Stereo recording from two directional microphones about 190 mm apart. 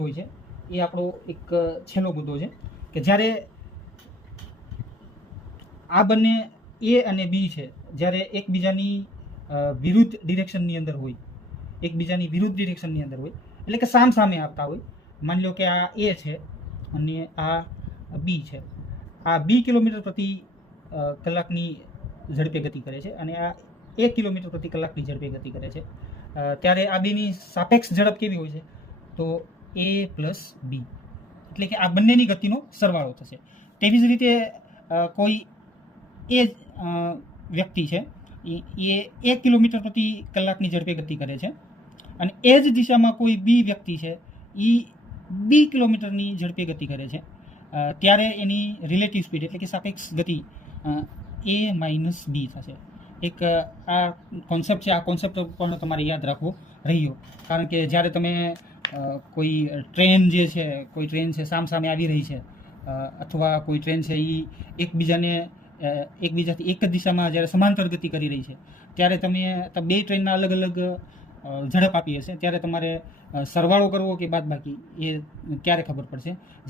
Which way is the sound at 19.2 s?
60° left (ahead or behind).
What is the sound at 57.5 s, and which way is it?
Speech, 45° left (ahead or behind).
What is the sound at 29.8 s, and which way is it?
Speech, 50° left (ahead or behind).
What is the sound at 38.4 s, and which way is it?
Speech, 40° left (ahead or behind).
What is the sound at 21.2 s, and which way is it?
Speech, 60° left (ahead or behind).